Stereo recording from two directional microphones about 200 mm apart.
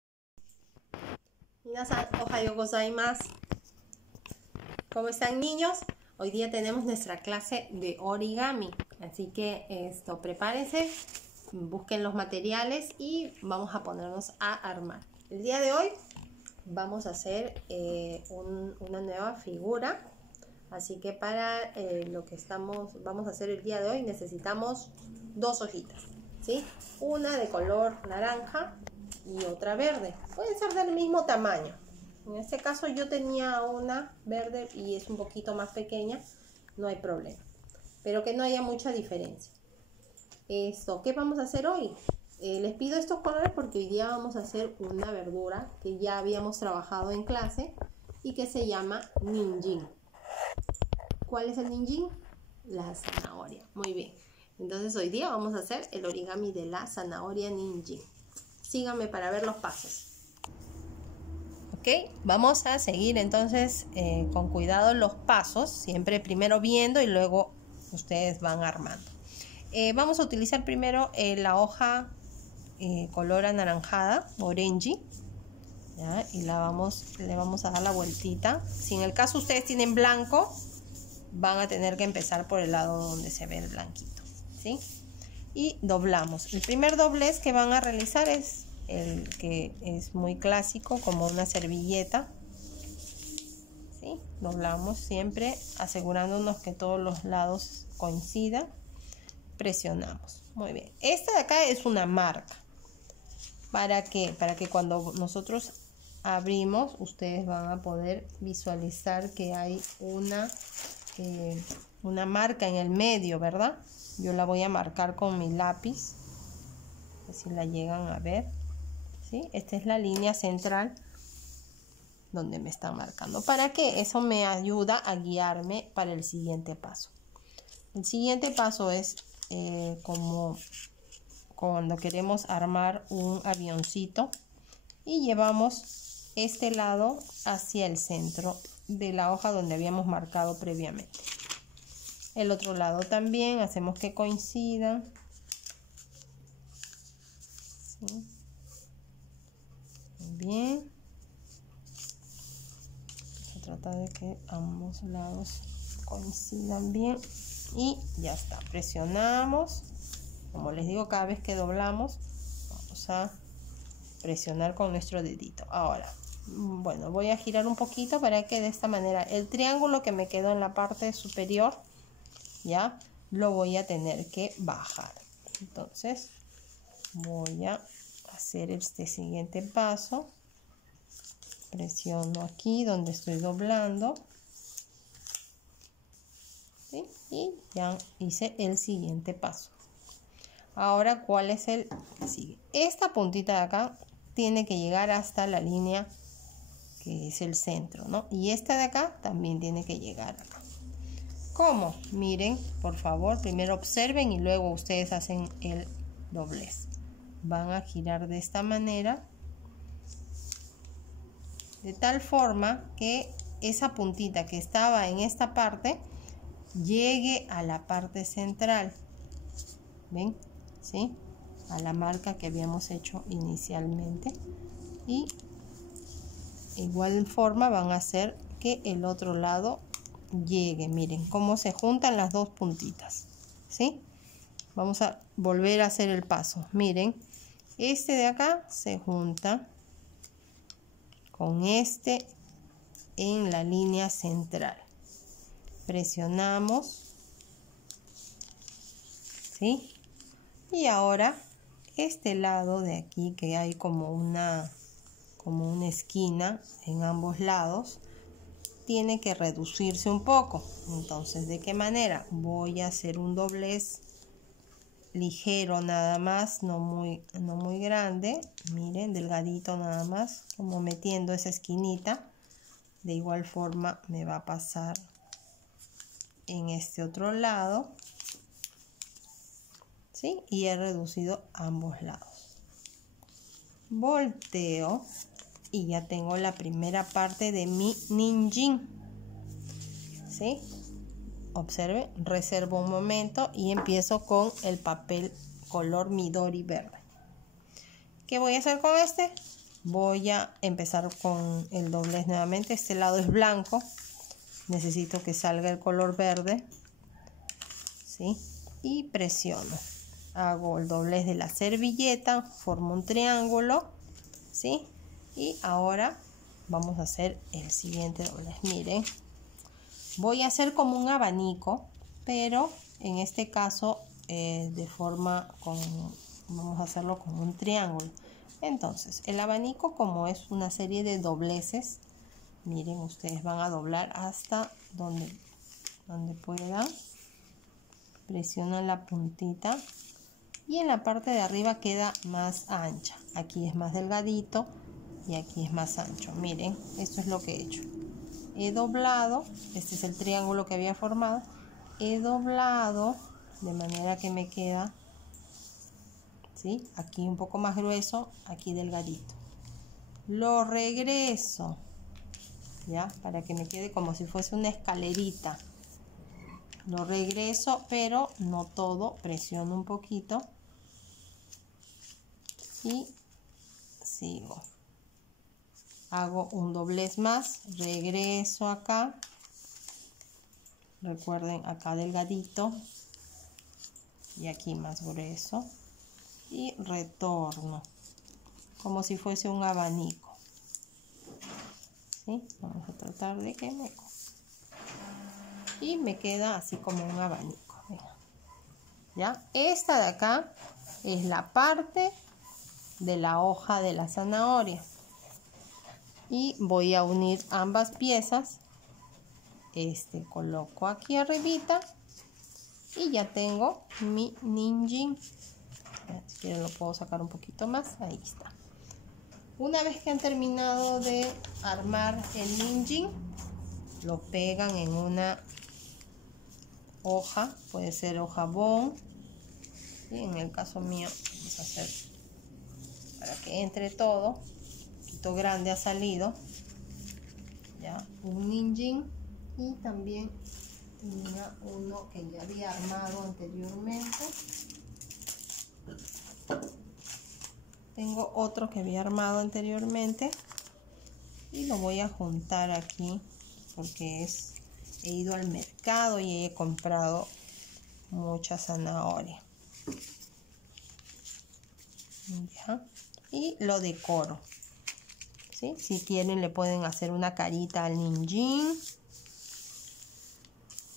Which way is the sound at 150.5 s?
35° left (ahead or behind).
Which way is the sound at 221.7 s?
30° left (ahead or behind).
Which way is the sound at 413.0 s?
25° left (ahead or behind).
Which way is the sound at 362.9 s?
30° left (ahead or behind).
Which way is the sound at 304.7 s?
35° left (ahead or behind).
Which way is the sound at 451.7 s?
25° left (ahead or behind).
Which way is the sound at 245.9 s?
35° left (ahead or behind).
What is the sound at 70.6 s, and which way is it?
Speech, 45° left (ahead or behind).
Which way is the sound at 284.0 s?
35° left (ahead or behind).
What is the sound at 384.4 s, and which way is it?
Speech, 35° left (ahead or behind).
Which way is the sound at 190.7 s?
35° left (ahead or behind).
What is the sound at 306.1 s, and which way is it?
A woman's voice, 40° left (ahead or behind).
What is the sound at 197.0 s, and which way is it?
Speech, 30° left (ahead or behind).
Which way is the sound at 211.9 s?
40° left (ahead or behind).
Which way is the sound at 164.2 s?
35° left (ahead or behind).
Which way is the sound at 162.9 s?
30° left (ahead or behind).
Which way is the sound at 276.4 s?
40° left (ahead or behind).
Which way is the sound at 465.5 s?
15° left (ahead or behind).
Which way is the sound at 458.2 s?
30° left (ahead or behind).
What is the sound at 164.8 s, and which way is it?
Speech, 35° left (ahead or behind).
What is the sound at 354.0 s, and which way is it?
Speech, 25° left (ahead or behind).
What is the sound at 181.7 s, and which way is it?
Speech, 30° left (ahead or behind).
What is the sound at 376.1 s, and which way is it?
Speech, 30° left (ahead or behind).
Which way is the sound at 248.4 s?
10° left (ahead or behind).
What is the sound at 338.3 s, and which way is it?
Speech, 25° left (ahead or behind).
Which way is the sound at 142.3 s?
30° left (ahead or behind).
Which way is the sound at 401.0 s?
20° left (ahead or behind).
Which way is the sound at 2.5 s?
10° right (ahead or behind).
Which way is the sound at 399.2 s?
20° left (ahead or behind).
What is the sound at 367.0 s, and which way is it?
Speech, 25° left (ahead or behind).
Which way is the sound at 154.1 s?
30° left (ahead or behind).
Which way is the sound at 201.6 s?
45° left (ahead or behind).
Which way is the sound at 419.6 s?
30° left (ahead or behind).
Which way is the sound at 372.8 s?
25° left (ahead or behind).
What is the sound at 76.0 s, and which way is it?
Speech, 30° left (ahead or behind).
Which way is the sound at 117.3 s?
30° left (ahead or behind).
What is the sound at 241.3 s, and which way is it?
Speech, 35° left (ahead or behind).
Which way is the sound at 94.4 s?
40° left (ahead or behind).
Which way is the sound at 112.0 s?
35° left (ahead or behind).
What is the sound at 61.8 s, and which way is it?
A woman's voice, 40° left (ahead or behind).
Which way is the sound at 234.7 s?
35° left (ahead or behind).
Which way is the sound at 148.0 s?
30° left (ahead or behind).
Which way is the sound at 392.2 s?
30° left (ahead or behind).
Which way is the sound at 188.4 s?
30° left (ahead or behind).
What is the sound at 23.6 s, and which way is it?
Speech, 10° right (ahead or behind).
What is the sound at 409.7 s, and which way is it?
Speech, 25° left (ahead or behind).